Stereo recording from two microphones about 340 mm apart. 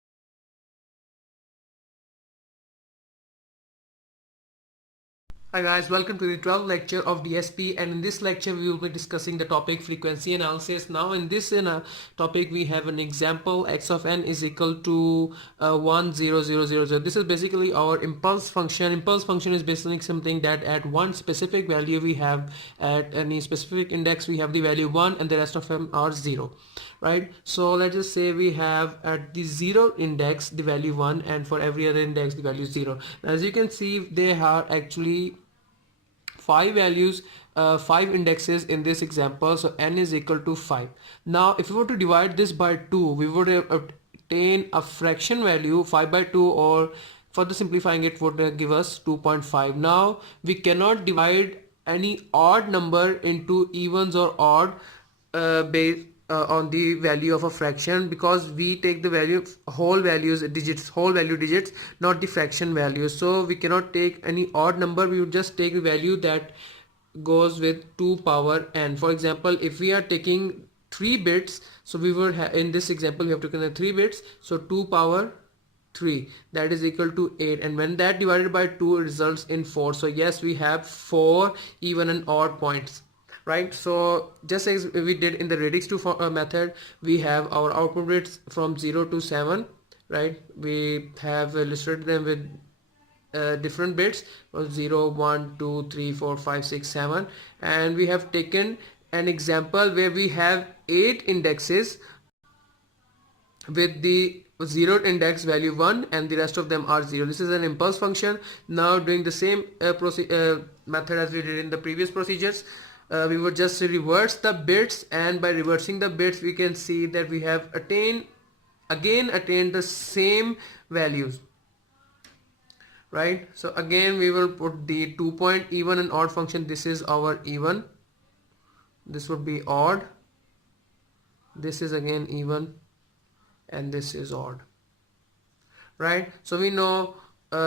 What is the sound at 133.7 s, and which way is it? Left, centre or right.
Speech, centre.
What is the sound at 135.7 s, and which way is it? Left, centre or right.
Speech, centre.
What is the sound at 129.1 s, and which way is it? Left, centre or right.
Speech, centre.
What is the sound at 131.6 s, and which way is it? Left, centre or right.
Speech, centre.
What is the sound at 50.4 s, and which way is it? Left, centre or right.
Speech, centre.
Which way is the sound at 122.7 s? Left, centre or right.
Centre.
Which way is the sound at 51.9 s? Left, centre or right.
Centre.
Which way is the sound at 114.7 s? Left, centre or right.
Centre.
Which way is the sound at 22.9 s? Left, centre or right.
Centre.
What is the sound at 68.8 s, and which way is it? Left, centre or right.
Speech, centre.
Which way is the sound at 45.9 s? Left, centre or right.
Centre.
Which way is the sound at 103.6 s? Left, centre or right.
Centre.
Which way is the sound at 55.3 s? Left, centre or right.
Centre.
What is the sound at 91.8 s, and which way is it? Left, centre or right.
Speech, centre.